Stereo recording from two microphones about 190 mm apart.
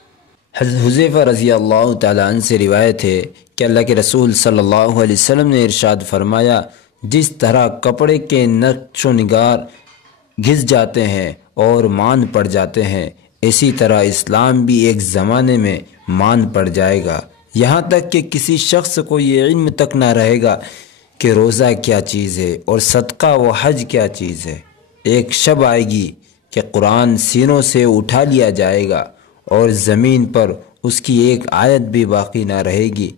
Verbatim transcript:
हज़रत हुज़ैफ़ा रज़ी अल्लाह तआला अन्हु से रिवायत है कि अल्लाह के रसूल सल्लल्लाहु अलैहि वसल्लम ने इरशाद फरमाया, जिस तरह कपड़े के नक्श व निगार घिस जाते हैं और मान पड़ जाते हैं, इसी तरह इस्लाम भी एक ज़माने में मान पड़ जाएगा, यहाँ तक कि किसी शख्स को ये इल्म तक ना रहेगा कि रोज़ा क्या चीज़ है और सदका व हज क्या चीज़ है। एक शब आएगी कि कुरान सीनों से उठा लिया जाएगा और ज़मीन पर उसकी एक आयत भी बाकी ना रहेगी।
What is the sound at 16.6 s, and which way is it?
A man's voice, 65° left (ahead or behind).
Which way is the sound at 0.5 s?
65° left (ahead or behind).